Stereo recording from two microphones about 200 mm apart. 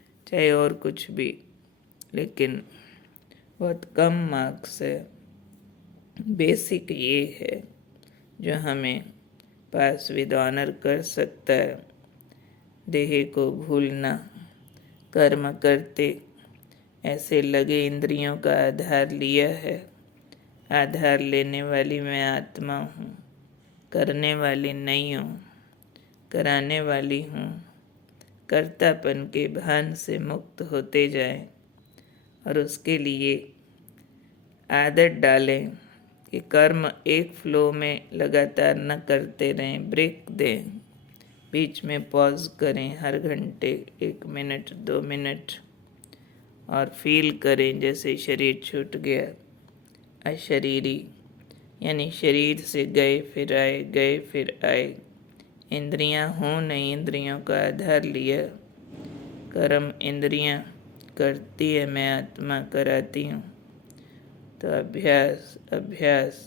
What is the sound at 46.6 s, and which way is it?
Speech, 55° left (ahead or behind).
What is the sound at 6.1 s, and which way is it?
Speech, 50° left (ahead or behind).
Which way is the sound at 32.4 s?
55° left (ahead or behind).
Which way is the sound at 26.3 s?
55° left (ahead or behind).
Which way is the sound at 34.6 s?
55° left (ahead or behind).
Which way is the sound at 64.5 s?
55° left (ahead or behind).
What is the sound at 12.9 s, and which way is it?
A man's voice, 55° left (ahead or behind).